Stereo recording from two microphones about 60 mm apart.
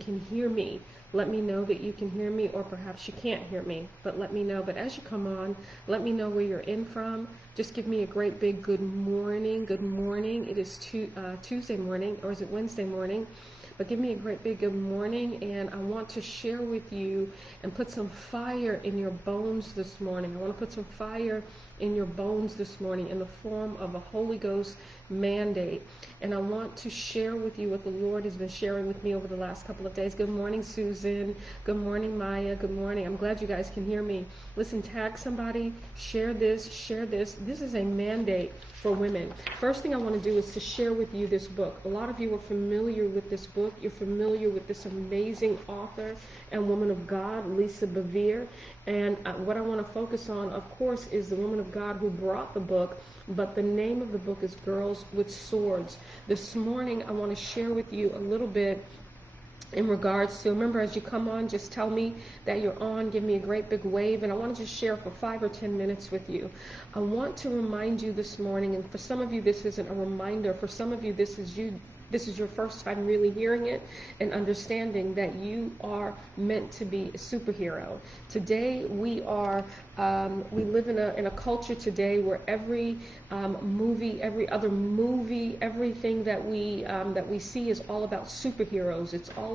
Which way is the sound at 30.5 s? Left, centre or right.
Centre.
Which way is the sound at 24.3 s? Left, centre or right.
Centre.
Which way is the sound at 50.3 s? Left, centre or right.
Right.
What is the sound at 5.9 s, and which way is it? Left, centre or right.
A woman's voice, centre.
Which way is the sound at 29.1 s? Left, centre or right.
Centre.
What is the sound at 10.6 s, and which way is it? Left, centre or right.
A woman's voice, centre.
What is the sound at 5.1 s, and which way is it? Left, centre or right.
Speech, centre.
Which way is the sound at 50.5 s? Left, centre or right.
Centre.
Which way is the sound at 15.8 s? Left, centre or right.
Right.